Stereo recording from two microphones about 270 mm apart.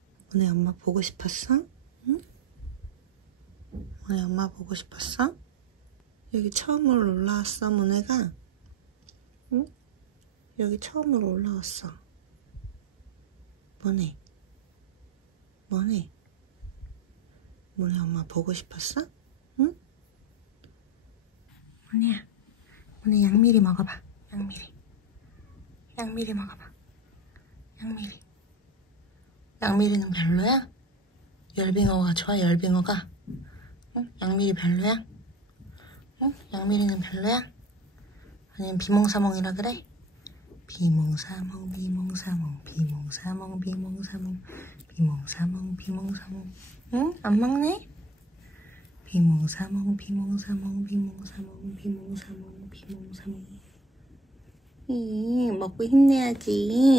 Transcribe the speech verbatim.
오늘 엄마 보고 싶었어? 응? 오늘 엄마 보고 싶었어? 여기 처음으로 올라왔어, 모네가? 응? 여기 처음으로 올라왔어. 모네. 모네. 모네 엄마 보고 싶었어? 응? 모네야. 모네 양미리 먹어봐. 양미리. 양미리 먹어봐. 양미리. 양미리는 별로야? 열빙어가 좋아, 열빙어가? 응? 양미리 별로야? 응? 양미리는 별로야? 아니면 비몽사몽이라 그래? 비몽사몽, 비몽사몽, 비몽사몽, 비몽사몽, 비몽사몽, 비몽사몽. 응? 안 먹네? 비몽사몽, 비몽사몽, 비몽사몽, 비몽사몽, 비몽사몽. 이 먹고 힘내야지.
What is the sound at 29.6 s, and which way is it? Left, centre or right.
Speech, centre.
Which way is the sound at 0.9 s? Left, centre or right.
Right.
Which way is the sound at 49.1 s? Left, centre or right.
Centre.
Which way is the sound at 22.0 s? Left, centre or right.
Centre.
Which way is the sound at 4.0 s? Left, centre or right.
Centre.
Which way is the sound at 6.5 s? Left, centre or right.
Right.